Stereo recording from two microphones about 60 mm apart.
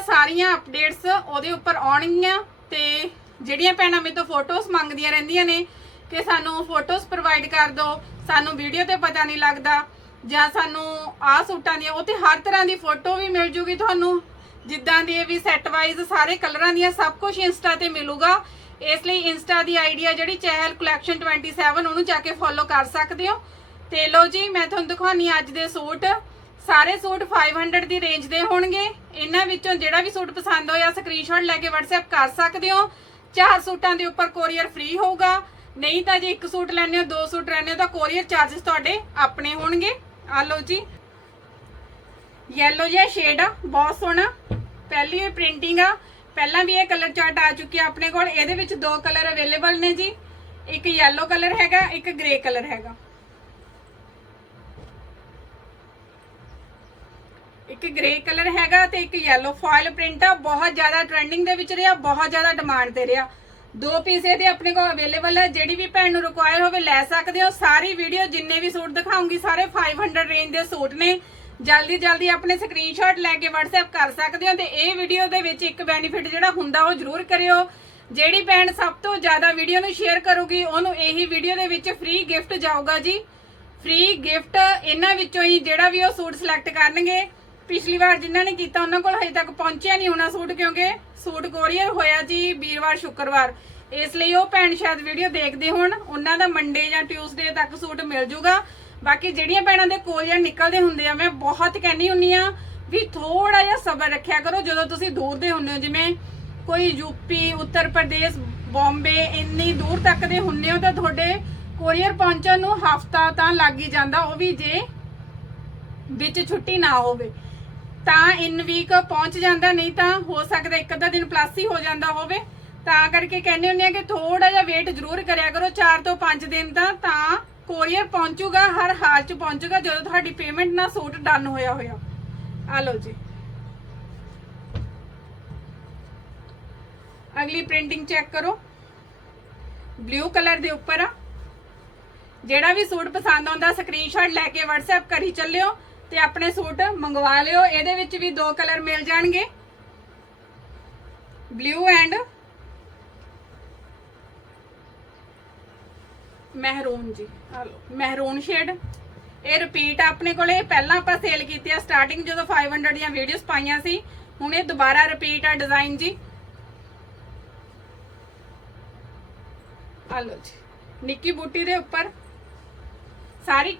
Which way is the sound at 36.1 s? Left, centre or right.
Centre.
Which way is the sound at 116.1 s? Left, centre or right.
Right.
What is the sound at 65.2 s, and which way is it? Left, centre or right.
A woman's voice, right.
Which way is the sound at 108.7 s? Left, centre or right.
Right.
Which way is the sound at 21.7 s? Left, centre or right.
Centre.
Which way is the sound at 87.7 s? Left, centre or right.
Right.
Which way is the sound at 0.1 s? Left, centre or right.
Centre.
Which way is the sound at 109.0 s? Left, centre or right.
Right.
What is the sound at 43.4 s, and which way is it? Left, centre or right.
A woman's voice, right.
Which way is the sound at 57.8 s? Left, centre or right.
Right.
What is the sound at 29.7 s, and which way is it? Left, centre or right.
A woman's voice, centre.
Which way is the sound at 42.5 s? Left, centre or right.
Right.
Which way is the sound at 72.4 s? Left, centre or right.
Centre.